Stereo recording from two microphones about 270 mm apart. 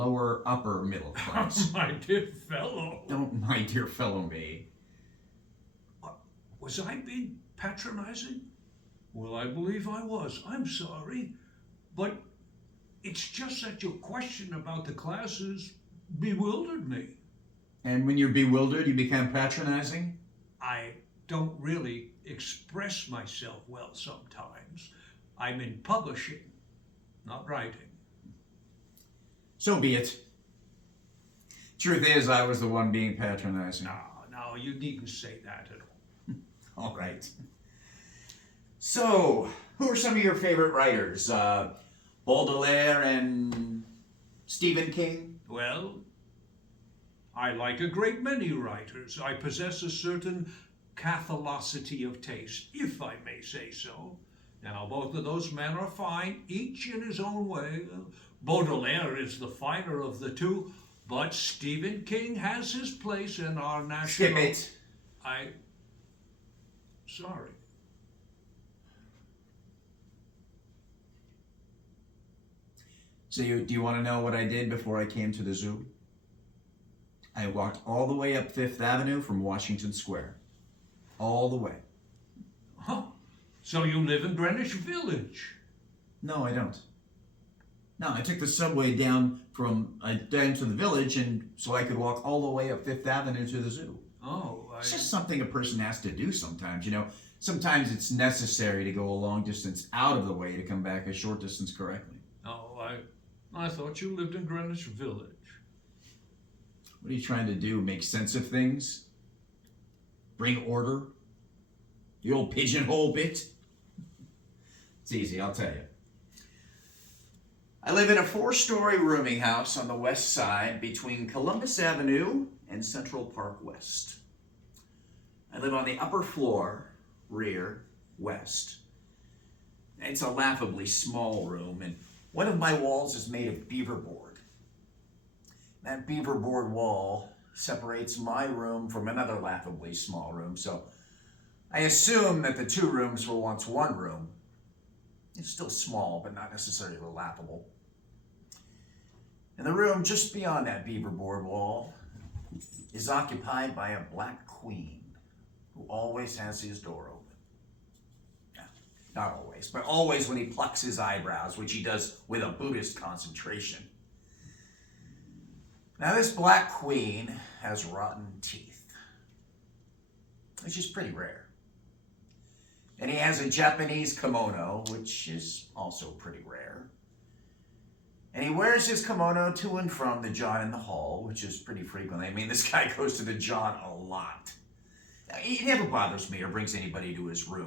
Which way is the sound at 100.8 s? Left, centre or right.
Centre.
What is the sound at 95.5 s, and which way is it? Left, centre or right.
Speech, centre.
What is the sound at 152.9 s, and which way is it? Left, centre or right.
Speech, centre.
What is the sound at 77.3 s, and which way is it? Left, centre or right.
Speech, centre.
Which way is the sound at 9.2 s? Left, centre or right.
Centre.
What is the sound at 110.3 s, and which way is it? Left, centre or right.
Speech, centre.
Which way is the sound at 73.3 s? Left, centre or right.
Centre.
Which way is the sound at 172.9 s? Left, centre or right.
Centre.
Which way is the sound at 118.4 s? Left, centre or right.
Centre.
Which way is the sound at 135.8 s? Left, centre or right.
Centre.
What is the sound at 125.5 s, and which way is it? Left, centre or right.
Speech, centre.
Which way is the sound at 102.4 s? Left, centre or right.
Centre.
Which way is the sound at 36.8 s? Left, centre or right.
Centre.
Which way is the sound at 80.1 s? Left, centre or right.
Centre.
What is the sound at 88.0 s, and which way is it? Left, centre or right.
Speech, centre.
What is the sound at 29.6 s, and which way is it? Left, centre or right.
Speech, centre.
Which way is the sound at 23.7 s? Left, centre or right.
Centre.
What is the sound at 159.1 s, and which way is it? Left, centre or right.
Speech, centre.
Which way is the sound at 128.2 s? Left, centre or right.
Centre.